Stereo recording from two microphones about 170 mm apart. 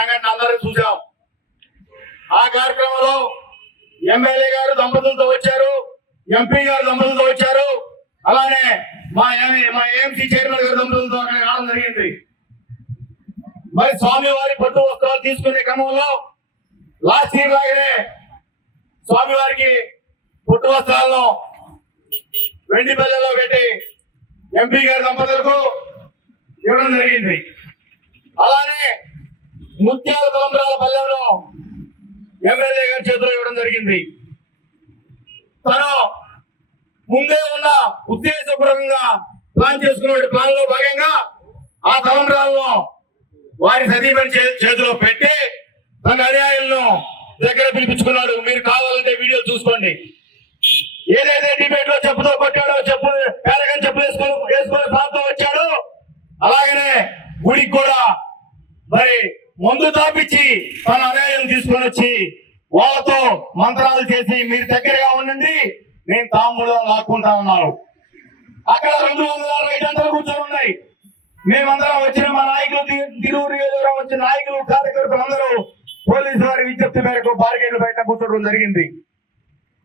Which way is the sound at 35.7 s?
40° right (ahead or behind).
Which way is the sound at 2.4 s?
40° right (ahead or behind).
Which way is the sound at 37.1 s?
40° right (ahead or behind).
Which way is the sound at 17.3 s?
35° right (ahead or behind).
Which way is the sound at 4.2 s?
35° right (ahead or behind).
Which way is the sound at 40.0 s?
50° right (ahead or behind).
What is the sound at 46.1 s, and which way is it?
A man's voice, 40° right (ahead or behind).